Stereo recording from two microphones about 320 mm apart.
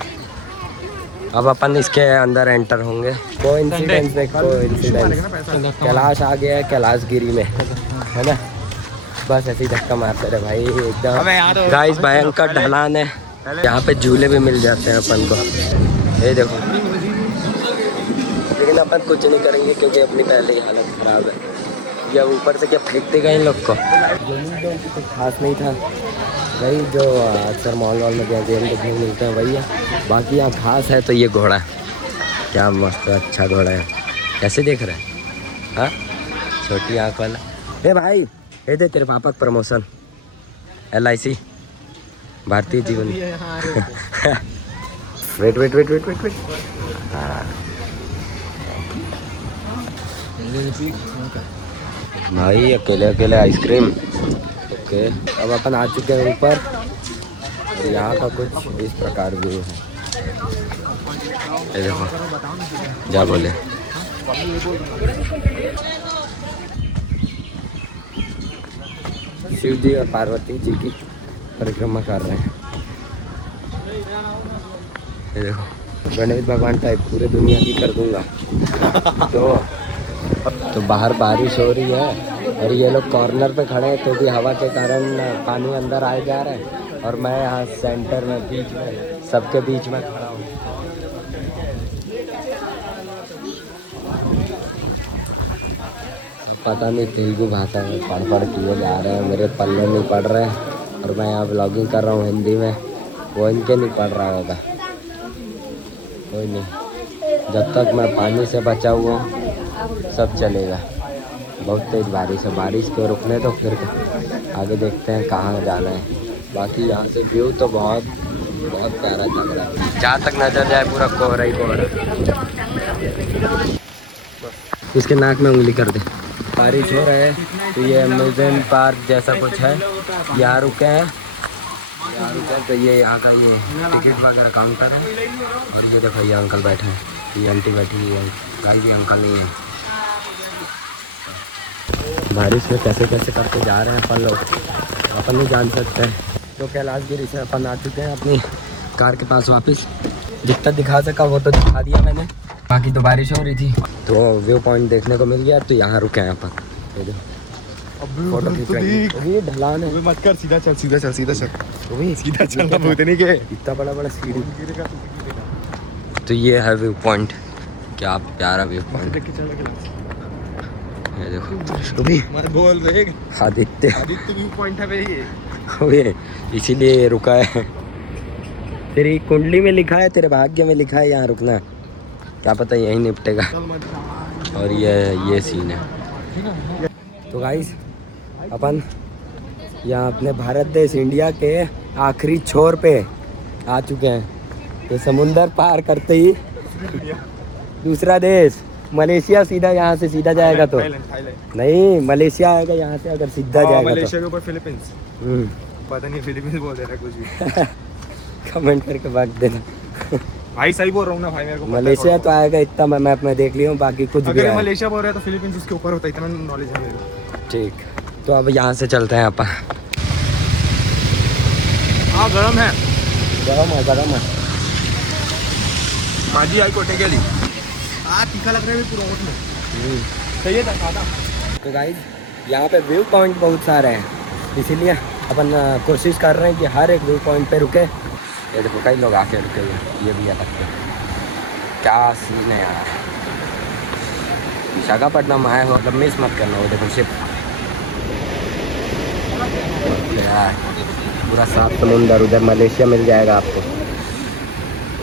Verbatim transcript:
अब अपन इसके अंदर एंटर होंगे। कोइंसिडेंस देखो, कोइंसिडेंस कैलाश आ गया है कैलाशगिरी में, है ना। बस ऐसे ही धक्का मारते रहे भाई एकदम। गाइस भयंकर ढलान है, यहाँ पे झूले भी मिल जाते हैं अपन को, ये देखो। लेकिन अपन कुछ नहीं करेंगे क्योंकि अपनी पहले ही हालत ख़राब है। या ऊपर से क्या फेंक देगा इन लोग को। कुछ खास नहीं था भाई, जो अक्सर मॉल वॉल में गया गेम देखने मिलते हैं वही है। बाकी यहाँ खास है तो ये घोड़ा, क्या मस्त अच्छा घोड़ा है। कैसे देख रहे हैं, हाँ छोटी आँख वाला। ए भाई ये दे तेरे पापा का promotion, L I C Bharatiya Jeevan. Wait wait wait wait wait wait हाँ भाई अकेले अकेले आइसक्रीम। ओके अब अपन आ चुके हैं ऊपर। यहाँ का कुछ इस प्रकार व्यू है, ये देखो जा बोले। शिव जी और पार्वती जी की परिक्रमा कर रहे हैं, ये देखो। गणेश भगवान टाइप पूरे दुनिया की कर दूंगा। तो तो बाहर बारिश हो रही है और ये लोग कॉर्नर पे खड़े हैं तो भी हवा के कारण पानी अंदर आए जा रहा है। और मैं यहाँ सेंटर में बीच में सबके बीच में खड़ा हूँ। पता नहीं तेलुगु भाषा में पढ़ पढ़ किए जा रहे हैं, मेरे पल्ले नहीं पढ़ रहे हैं। और मैं यहाँ ब्लॉगिंग कर रहा हूँ हिंदी में, वो इनके नहीं पढ़ रहा होगा। कोई नहीं, जब तक मैं पानी से बचा हुआ हूँ सब चलेगा। बहुत तेज़ बारिश है, बारिश के रुकने तो फिर आगे देखते हैं कहाँ जाना है। बाकी यहाँ से व्यू तो बहुत बहुत प्यारा लग रहा है, जहाँ तक नजर जाए पूरा कोहरा ही कोहरा। इसके नाक में उंगली कर दे। बारिश हो रहा है तो ये अम्यूज़मेंट पार्क जैसा कुछ है, यहाँ रुके हैं यहाँ रुके हैं तो ये यहाँ का ये टिकट वगैरह काउंटर है। और ये देखो ये अंकल बैठे हैं, ये आंटी बैठी हुई है, गाड़ी भी अंकल नहीं है। बारिश में कैसे कैसे करके जा रहे हैं अपन लोग, अपन नहीं जान सकते हैं। तो कैलाशगिरी से अपन आ चुके हैं अपनी कार के पास वापस। जितना दिखा सका वो तो दिखा दिया मैंने, बाकी तो बारिश हो रही थी तो व्यू पॉइंट देखने को मिल गया। तो यहाँ रुके हैं अपन, फोटो खींच। ढलान है, मत कर, सीधा चल सीधा चल सीधा चल सीधा चल, नहीं के इतना बड़ा बड़ा सीढ़ी। तो ये है व्यू पॉइंट, क्या प्यारा व्यू पॉइंट। ये देखो मत बोल रे, आदित्य आदित्य व्यू पॉइंट है ये, इसीलिए रुका है। तेरी कुंडली में लिखा है, तेरे भाग्य में लिखा है यहाँ रुकना, क्या पता यहीं निपटेगा। और ये ये सीन है। तो गाइस अपन यहाँ अपने भारत देश इंडिया के आखिरी छोर पे आ चुके हैं। तो समुंदर पार करते ही दूसरा देश मलेशिया, सीधा यहाँ से सीधा जाएगा तो नहीं, मलेशिया आएगा यहाँ से अगर सीधा जाएगा। मलेशिया के ऊपर फिलीपींस, पता नहीं फिलीपींस बोल दे रहा कुछ भी। कमेंट करके भाग देना भाई, सही बोल रहा हूँ ना भाई, मेरे को मलेशिया तो आएगा इतना मैं मैप में देख लिया हूँ, बाकी कुछ भी है। मलेशिया बोल रहा है तो फिलीपींस उसके ऊपर होता है, इतना नॉलेज है मेरे को। ठीक, तो अब यहाँ से चलते हैं अपन। हाँ गरम है, गरम है गरम है। भाजी आई कोटे के लिए हाँ तीखा लग रहा है पूरा होट में, सही था खाना। तो गाइस यहाँ पे व्यू पॉइंट बहुत सारे हैं, इसीलिए अपन कोशिश कर रहे हैं कि हर एक व्यू पॉइंट पे रुके। ये देखो कई लोग आके रुके हुए, ये भी आ सकते हैं। क्या सीन है यार, विशाखापट्टनम आए हो मतलब मिस मत करना। वो देखो शिप यार, पूरा साफ समुंदर, उधर मलेशिया मिल जाएगा आपको।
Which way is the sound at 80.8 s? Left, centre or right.
Centre.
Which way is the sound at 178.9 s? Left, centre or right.
Centre.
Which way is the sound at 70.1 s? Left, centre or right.
Centre.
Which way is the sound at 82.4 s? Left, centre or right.
Centre.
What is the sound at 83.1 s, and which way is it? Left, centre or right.
Speech, right.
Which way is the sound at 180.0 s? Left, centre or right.
Centre.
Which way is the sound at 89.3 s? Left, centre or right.
Centre.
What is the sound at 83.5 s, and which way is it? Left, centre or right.
Speech, centre.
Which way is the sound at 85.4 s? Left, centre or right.
Centre.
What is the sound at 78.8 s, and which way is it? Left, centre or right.
Speech, centre.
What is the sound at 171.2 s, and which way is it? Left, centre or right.
Speech, centre.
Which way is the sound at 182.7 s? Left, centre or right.
Centre.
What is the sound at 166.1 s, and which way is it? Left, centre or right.
Speech, centre.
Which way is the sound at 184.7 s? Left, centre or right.
Centre.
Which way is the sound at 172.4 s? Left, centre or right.
Centre.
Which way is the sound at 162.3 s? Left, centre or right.
Right.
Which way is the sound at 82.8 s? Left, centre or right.
Centre.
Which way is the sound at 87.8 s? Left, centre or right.
Centre.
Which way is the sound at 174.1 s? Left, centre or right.
Centre.